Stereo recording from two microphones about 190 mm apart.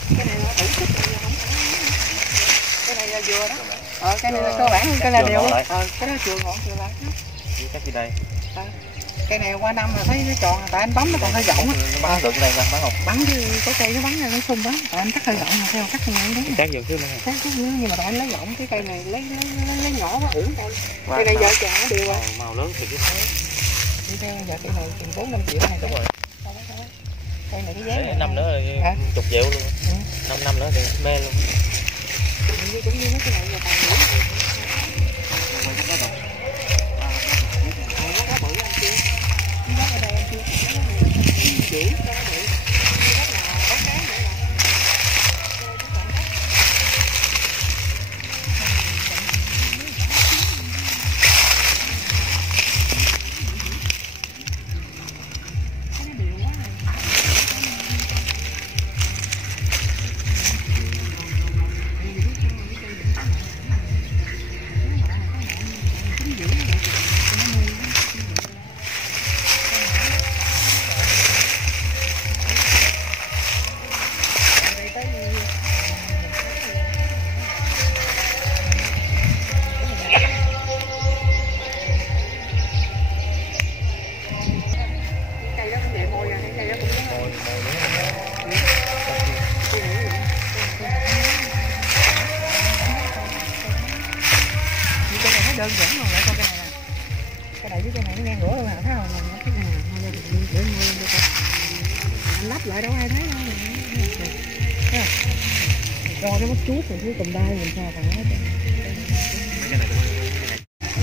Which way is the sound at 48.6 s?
5° left (ahead or behind).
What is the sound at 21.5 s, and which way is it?
Speech, 5° left (ahead or behind).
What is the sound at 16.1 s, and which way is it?
Speech, 40° left (ahead or behind).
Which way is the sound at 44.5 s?
5° left (ahead or behind).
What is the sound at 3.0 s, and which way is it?
Speech, 10° left (ahead or behind).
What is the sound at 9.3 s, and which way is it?
Speech, 15° left (ahead or behind).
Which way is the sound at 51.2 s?
5° left (ahead or behind).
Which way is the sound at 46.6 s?
10° left (ahead or behind).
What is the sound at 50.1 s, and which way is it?
Splash, 20° left (ahead or behind).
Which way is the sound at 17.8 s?
25° left (ahead or behind).